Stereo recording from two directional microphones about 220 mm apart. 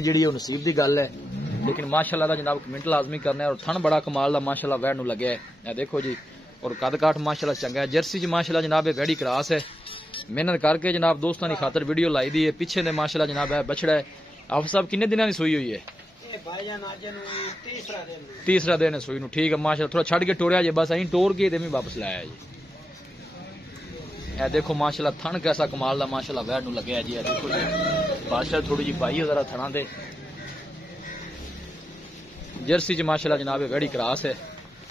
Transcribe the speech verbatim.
जी नसीब की गल है, लेकिन माशाअल्लाह दा जनाब कमेंट लाजमी करना है। और थन बड़ा कमाल दा माशाअल्लाह वैड़ नूं लग्या है, देखो जी। और कद काठ माशाअल्लाह चंगा है। जर्सी च माशाअल्लाह जनाब ये वैड़ी क्रास है, मेहनत करके जनाब दोस्तों की खातर वीडियो लाई दी है। पिछे ने माशाअल्लाह जनाब है बछड़ा है। आप साहब किन्ने दिनों की सूई हुई है? तीसरा दिन है सूई नूं, ठीक है माशाअल्लाह। थोड़ा छड़ के टोरिया जे, बस अं टोर के वापस लाया जी। ए देखो माशाअल्लाह थन कैसा कमाल दा माशाअल्लाह वैड़ नूं लग्या जी। देखो जी बादशाह थोड़ी जी पाई जरा थना दे। जर्सी च माशाअल्लाह जनाब वैड़ी क्रास है।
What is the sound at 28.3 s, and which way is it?
A man's voice, centre (ahead or behind).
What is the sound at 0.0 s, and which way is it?
A man's voice, 15° left (ahead or behind).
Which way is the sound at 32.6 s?
5° left (ahead or behind).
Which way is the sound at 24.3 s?
Centre (ahead or behind).